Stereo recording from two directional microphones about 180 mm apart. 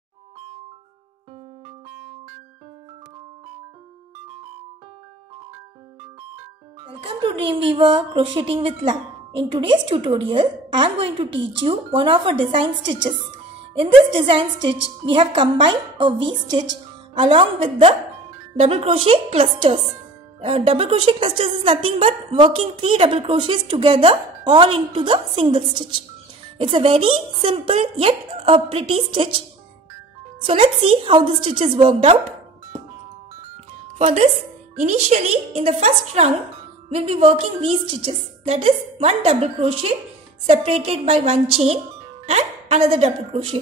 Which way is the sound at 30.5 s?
30° right (ahead or behind).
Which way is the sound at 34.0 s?
40° right (ahead or behind).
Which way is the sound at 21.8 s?
30° right (ahead or behind).